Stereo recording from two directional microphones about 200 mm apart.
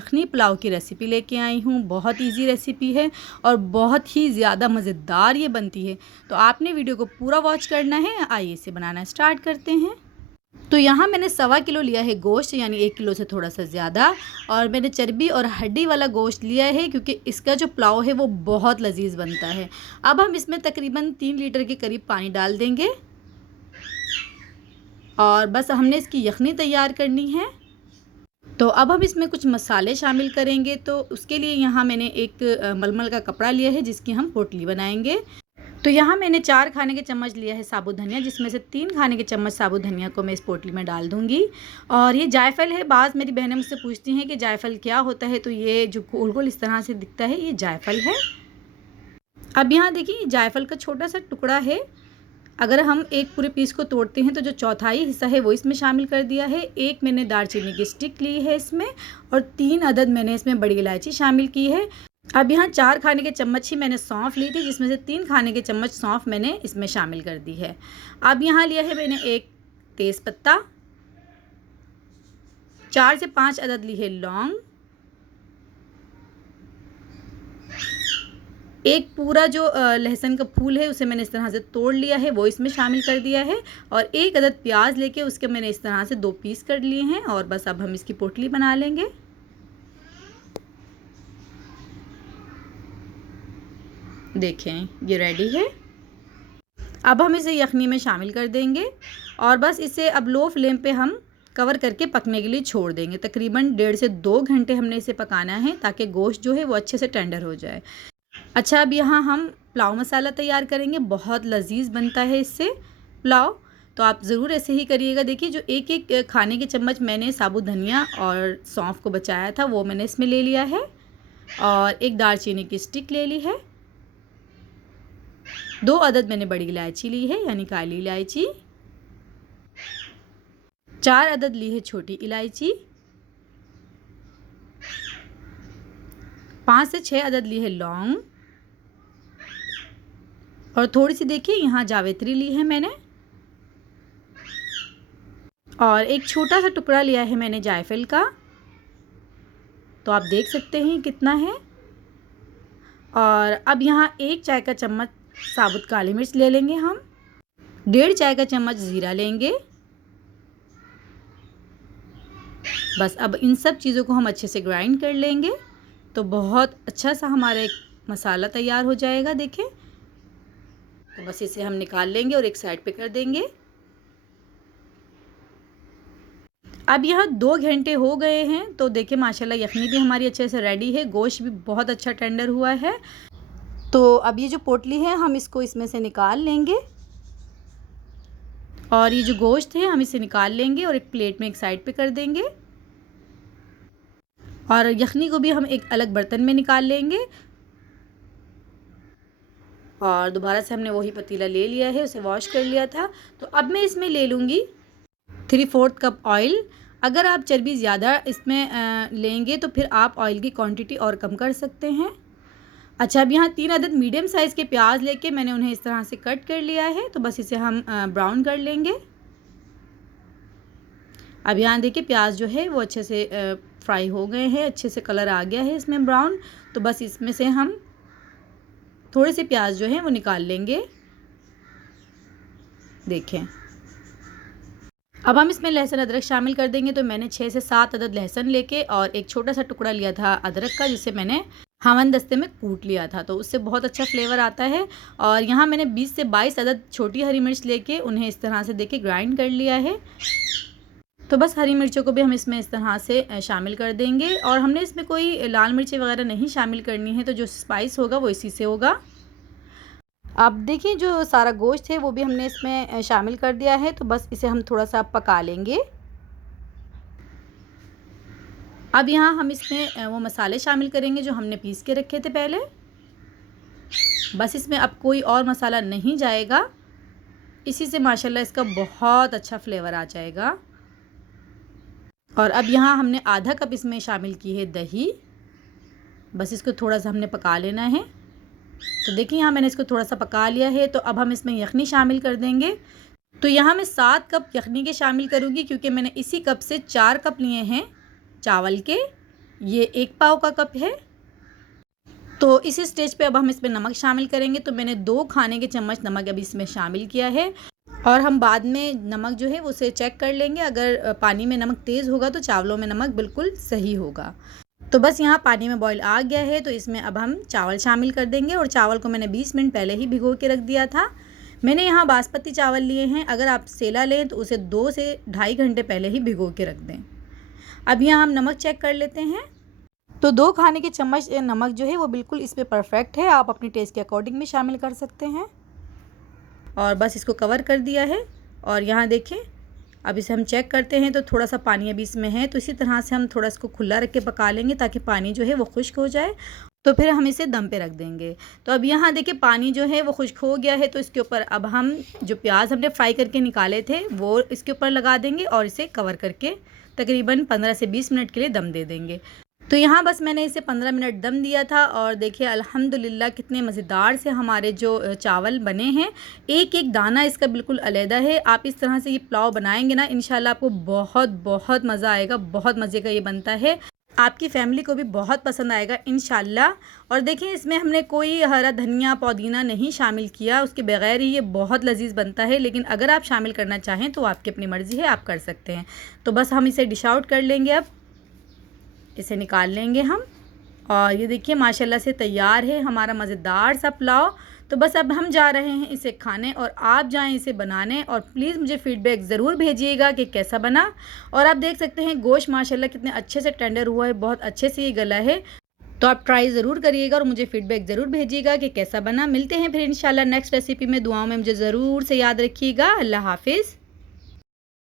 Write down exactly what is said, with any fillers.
यखनी पुलाव की रेसिपी लेके आई हूँ। बहुत इजी रेसिपी है और बहुत ही ज़्यादा मज़ेदार ये बनती है, तो आपने वीडियो को पूरा वॉच करना है। आइए इसे बनाना स्टार्ट करते हैं। तो यहाँ मैंने सवा किलो लिया है गोश्त, यानी एक किलो से थोड़ा सा ज़्यादा, और मैंने चर्बी और हड्डी वाला गोश्त लिया है क्योंकि इसका जो पुलाव है वो बहुत लजीज बनता है। अब हम इसमें तकरीबन तीन लीटर के करीब पानी डाल देंगे और बस हमने इसकी यखनी तैयार करनी है। तो अब हम इसमें कुछ मसाले शामिल करेंगे। तो उसके लिए यहाँ मैंने एक मलमल का कपड़ा लिया है जिसकी हम पोटली बनाएंगे। तो यहाँ मैंने चार खाने के चम्मच लिया है साबुत धनिया, जिसमें से तीन खाने के चम्मच साबुत धनिया को मैं इस पोटली में डाल दूँगी। और ये जायफल है। बाज़ मेरी बहनें मुझसे पूछती हैं कि जायफल क्या होता है, तो ये जो गोल गोल इस तरह से दिखता है ये जायफल है। अब यहाँ देखिए जायफल का छोटा सा टुकड़ा है। अगर हम एक पूरे पीस को तोड़ते हैं तो जो चौथाई हिस्सा है वो इसमें शामिल कर दिया है। एक मैंने दालचीनी की स्टिक ली है इसमें, और तीन अदद मैंने इसमें बड़ी इलायची शामिल की है। अब यहाँ चार खाने के चम्मच ही मैंने सौंफ ली थी, जिसमें से तीन खाने के चम्मच सौंफ मैंने इसमें शामिल कर दी है। अब यहाँ लिया है मैंने एक तेज़पत्ता, चार से पाँच अदद ली है लौंग, एक पूरा जो लहसुन का फूल है उसे मैंने इस तरह से तोड़ लिया है, वो इसमें शामिल कर दिया है, और एक अदद प्याज लेके उसके मैंने इस तरह से दो पीस कर लिए हैं। और बस अब हम इसकी पोटली बना लेंगे। देखें ये रेडी है। अब हम इसे यखनी में शामिल कर देंगे और बस इसे अब लो फ्लेम पे हम कवर करके पकने के लिए छोड़ देंगे। तकरीबन डेढ़ से दो घंटे हमने इसे पकाना है ताकि गोश्त जो है वो अच्छे से टेंडर हो जाए। अच्छा, अब यहाँ हम पुलाव मसाला तैयार करेंगे। बहुत लजीज बनता है इससे पुलाव, तो आप ज़रूर ऐसे ही करिएगा। देखिए जो एक एक खाने के चम्मच मैंने साबुत धनिया और सौंफ को बचाया था वो मैंने इसमें ले लिया है, और एक दालचीनी की स्टिक ले ली है, दो अदद मैंने बड़ी इलायची ली है यानी काली इलायची, चार अदद ली है छोटी इलायची, पाँच से छः अदद ली है लौंग, और थोड़ी सी देखिए यहाँ जावित्री ली है मैंने, और एक छोटा सा टुकड़ा लिया है मैंने जायफल का। तो आप देख सकते हैं कितना है। और अब यहाँ एक चाय का चम्मच साबुत काली मिर्च ले लेंगे हम, डेढ़ चाय का चम्मच ज़ीरा लेंगे। बस अब इन सब चीज़ों को हम अच्छे से ग्राइंड कर लेंगे तो बहुत अच्छा सा हमारा एक मसाला तैयार हो जाएगा। देखें, तो बस इसे हम निकाल लेंगे और एक साइड पे कर देंगे। अब यहाँ दो घंटे हो गए हैं, तो देखें माशाल्लाह यखनी भी हमारी अच्छे से रेडी है, गोश्त भी बहुत अच्छा टेंडर हुआ है। तो अब ये जो पोटली है हम इसको इसमें से निकाल लेंगे, और ये जो गोश्त है हम इसे निकाल लेंगे और एक प्लेट में एक साइड पे कर देंगे, और यखनी को भी हम एक अलग बर्तन में निकाल लेंगे। और दोबारा से हमने वही पतीला ले लिया है, उसे वॉश कर लिया था। तो अब मैं इसमें ले लूँगी थ्री फोर्थ कप ऑयल। अगर आप चर्बी ज़्यादा इसमें लेंगे तो फिर आप ऑयल की क्वांटिटी और कम कर सकते हैं। अच्छा, अब यहाँ तीन अदद मीडियम साइज़ के प्याज लेके मैंने उन्हें इस तरह से कट कर लिया है, तो बस इसे हम ब्राउन कर लेंगे। अब यहाँ देखिए प्याज जो है वो अच्छे से फ्राई हो गए हैं, अच्छे से कलर आ गया है इसमें ब्राउन। तो बस इसमें से हम थोड़े से प्याज जो है वो निकाल लेंगे। देखें, अब हम इसमें लहसुन अदरक शामिल कर देंगे। तो मैंने छः से सात अदद लहसुन लेके और एक छोटा सा टुकड़ा लिया था अदरक का, जिसे मैंने हमन दस्ते में कूट लिया था, तो उससे बहुत अच्छा फ्लेवर आता है। और यहाँ मैंने बीस से बाईस अदद छोटी हरी मिर्च लेके उन्हें इस तरह से देखिए ग्राइंड कर लिया है। तो बस हरी मिर्चों को भी हम इसमें इस तरह से शामिल कर देंगे। और हमने इसमें कोई लाल मिर्ची वगैरह नहीं शामिल करनी है, तो जो स्पाइस होगा वो इसी से होगा। अब देखिए जो सारा गोश्त है वो भी हमने इसमें शामिल कर दिया है। तो बस इसे हम थोड़ा सा पका लेंगे। अब यहाँ हम इसमें वो मसाले शामिल करेंगे जो हमने पीस के रखे थे पहले। बस इसमें अब कोई और मसाला नहीं जाएगा, इसी से माशाल्लाह इसका बहुत अच्छा फ्लेवर आ जाएगा। और अब यहाँ हमने आधा कप इसमें शामिल की है दही। बस इसको थोड़ा सा हमने पका लेना है। तो देखिए यहाँ मैंने इसको थोड़ा सा पका लिया है। तो अब हम इसमें यखनी शामिल कर देंगे। तो यहाँ मैं सात कप यखनी के शामिल करूँगी, क्योंकि मैंने इसी कप से चार कप लिए हैं चावल के। ये एक पाव का कप है। तो इस स्टेज पे अब हम इसमें नमक शामिल करेंगे। तो मैंने दो खाने के चम्मच नमक अभी इसमें शामिल किया है। और हम बाद में नमक जो है उसे चेक कर लेंगे। अगर पानी में नमक तेज़ होगा तो चावलों में नमक बिल्कुल सही होगा। तो बस यहाँ पानी में बॉईल आ गया है। तो इसमें अब हम चावल शामिल कर देंगे। और चावल को मैंने बीस मिनट पहले ही भिगो के रख दिया था। मैंने यहाँ बासमती चावल लिए हैं। अगर आप सेला लें तो उसे दो से ढाई घंटे पहले ही भिगो के रख दें। अब यहाँ हम नमक चेक कर लेते हैं। तो दो खाने के चम्मच नमक जो है वो बिल्कुल इसमें परफेक्ट है। आप अपनी टेस्ट के अकॉर्डिंग भी शामिल कर सकते हैं। और बस इसको कवर कर दिया है। और यहाँ देखें, अब इसे हम चेक करते हैं। तो थोड़ा सा पानी अभी इसमें है। तो इसी तरह से हम थोड़ा इसको खुला रख के पका लेंगे, ताकि पानी जो है वो खुश्क हो जाए। तो फिर हम इसे दम पे रख देंगे। तो अब यहाँ देखिए पानी जो है वो खुश्क हो गया है। तो इसके ऊपर अब हम जो प्याज हमने फ्राई करके निकाले थे वो इसके ऊपर लगा देंगे और इसे कवर करके तकरीबन पंद्रह से बीस मिनट के लिए दम दे देंगे। तो यहाँ बस मैंने इसे पंद्रह मिनट दम दिया था। और देखिए अल्हम्दुलिल्लाह कितने मज़ेदार से हमारे जो चावल बने हैं। एक एक दाना इसका बिल्कुल अलहदा है। आप इस तरह से ये पुलाव बनाएंगे ना, इंशाल्लाह आपको बहुत बहुत मज़ा आएगा। बहुत मज़े का ये बनता है। आपकी फैमिली को भी बहुत पसंद आएगा इंशाल्लाह। और देखिए इसमें हमने कोई हरा धनिया पुदीना नहीं शामिल किया, उसके बगैर ही ये बहुत लजीज बनता है। लेकिन अगर आप शामिल करना चाहें तो आपकी अपनी मर्ज़ी है, आप कर सकते हैं। तो बस हम इसे डिश आउट कर लेंगे। अब इसे निकाल लेंगे हम। और ये देखिए माशाल्लाह से तैयार है हमारा मज़ेदार सा पुलाव। तो बस अब हम जा रहे हैं इसे खाने, और आप जाएं इसे बनाने। और प्लीज़ मुझे फ़ीडबैक ज़रूर भेजिएगा कि कैसा बना। और आप देख सकते हैं गोश्त माशाल्लाह कितने अच्छे से टेंडर हुआ है, बहुत अच्छे से ये गला है। तो आप ट्राई ज़रूर करिएगा और मुझे फ़ीडबैक ज़रूर भेजिएगा कि कैसा बना। मिलते हैं फिर इंशाल्लाह नेक्स्ट रेसिपी में। दुआओं में मुझे ज़रूर से याद रखिएगा। अल्लाह हाफिज़।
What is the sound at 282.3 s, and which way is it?
A woman's voice, 25° right (ahead or behind).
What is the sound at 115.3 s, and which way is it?
Speech, 25° right (ahead or behind).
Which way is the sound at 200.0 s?
25° right (ahead or behind).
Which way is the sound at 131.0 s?
25° right (ahead or behind).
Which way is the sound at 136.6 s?
25° right (ahead or behind).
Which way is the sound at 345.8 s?
20° right (ahead or behind).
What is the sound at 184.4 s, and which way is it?
A woman's voice, 30° right (ahead or behind).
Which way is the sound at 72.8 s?
20° right (ahead or behind).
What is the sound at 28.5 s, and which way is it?
A woman's voice, 30° right (ahead or behind).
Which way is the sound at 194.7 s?
25° right (ahead or behind).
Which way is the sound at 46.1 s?
25° right (ahead or behind).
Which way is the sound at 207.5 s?
25° right (ahead or behind).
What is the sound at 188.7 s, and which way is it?
A woman's voice, 25° right (ahead or behind).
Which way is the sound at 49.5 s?
25° right (ahead or behind).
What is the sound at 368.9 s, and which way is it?
Speech, 25° right (ahead or behind).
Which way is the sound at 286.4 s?
20° right (ahead or behind).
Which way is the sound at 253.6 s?
20° right (ahead or behind).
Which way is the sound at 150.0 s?
20° right (ahead or behind).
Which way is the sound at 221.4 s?
25° right (ahead or behind).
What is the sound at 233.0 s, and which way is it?
Speech, 25° right (ahead or behind).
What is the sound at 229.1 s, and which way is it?
A woman's voice, 20° right (ahead or behind).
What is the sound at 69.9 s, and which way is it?
A woman's voice, 25° right (ahead or behind).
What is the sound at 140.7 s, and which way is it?
Speech, 25° right (ahead or behind).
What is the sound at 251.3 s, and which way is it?
Speech, 20° right (ahead or behind).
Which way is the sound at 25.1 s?
30° right (ahead or behind).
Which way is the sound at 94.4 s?
20° right (ahead or behind).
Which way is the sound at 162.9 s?
25° right (ahead or behind).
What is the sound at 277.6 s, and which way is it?
A woman's voice, 20° right (ahead or behind).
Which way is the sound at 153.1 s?
25° right (ahead or behind).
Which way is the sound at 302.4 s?
25° right (ahead or behind).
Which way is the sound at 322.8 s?
25° right (ahead or behind).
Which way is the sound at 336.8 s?
25° right (ahead or behind).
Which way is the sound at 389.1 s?
20° right (ahead or behind).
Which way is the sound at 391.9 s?
20° right (ahead or behind).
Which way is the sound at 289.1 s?
20° right (ahead or behind).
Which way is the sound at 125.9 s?
25° right (ahead or behind).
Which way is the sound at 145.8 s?
25° right (ahead or behind).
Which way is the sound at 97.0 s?
30° right (ahead or behind).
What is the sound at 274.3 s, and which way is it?
Speech, 15° right (ahead or behind).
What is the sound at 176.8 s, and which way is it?
A woman's voice, 25° right (ahead or behind).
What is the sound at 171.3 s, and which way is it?
A woman's voice, 20° right (ahead or behind).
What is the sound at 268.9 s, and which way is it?
A woman's voice, 15° right (ahead or behind).